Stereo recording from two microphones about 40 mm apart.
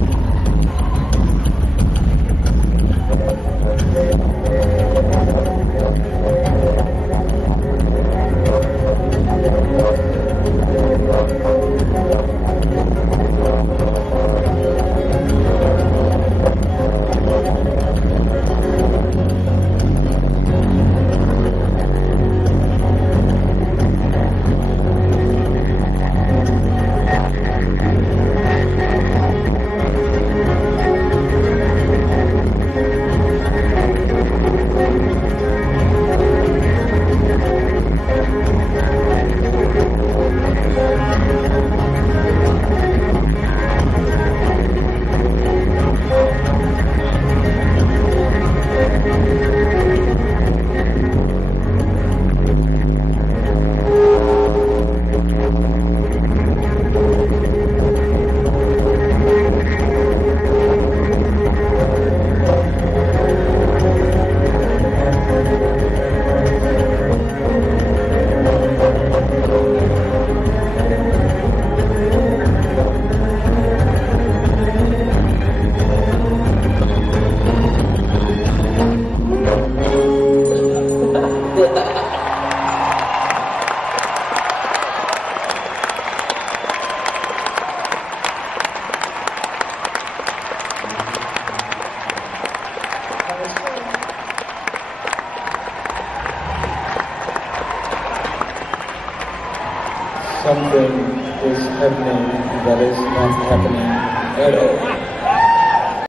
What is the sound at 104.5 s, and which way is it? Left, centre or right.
A man's voice, left.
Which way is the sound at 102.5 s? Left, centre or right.
Left.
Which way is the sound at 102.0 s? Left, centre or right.
Centre.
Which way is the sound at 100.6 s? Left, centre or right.
Left.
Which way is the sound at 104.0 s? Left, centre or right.
Centre.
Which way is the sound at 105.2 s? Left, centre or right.
Left.